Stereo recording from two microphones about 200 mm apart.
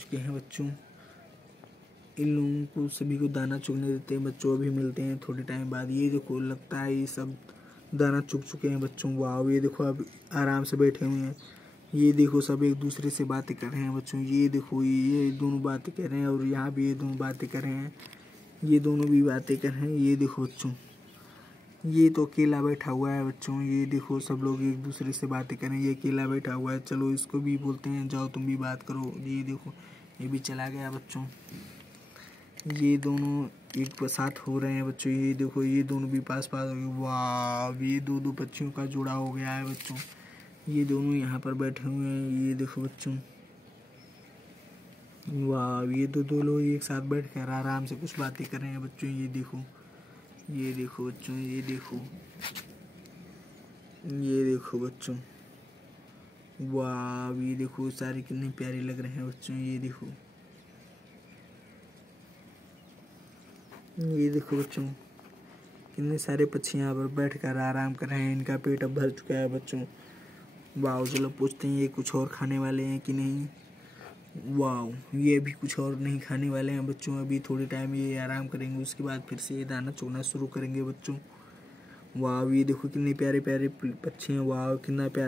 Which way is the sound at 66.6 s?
15° right (ahead or behind).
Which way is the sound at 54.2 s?
10° right (ahead or behind).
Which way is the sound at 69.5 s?
15° right (ahead or behind).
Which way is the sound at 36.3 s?
5° right (ahead or behind).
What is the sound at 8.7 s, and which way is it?
Speech, 5° left (ahead or behind).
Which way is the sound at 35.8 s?
10° left (ahead or behind).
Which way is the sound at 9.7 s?
5° right (ahead or behind).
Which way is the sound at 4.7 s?
5° right (ahead or behind).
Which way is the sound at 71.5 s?
15° right (ahead or behind).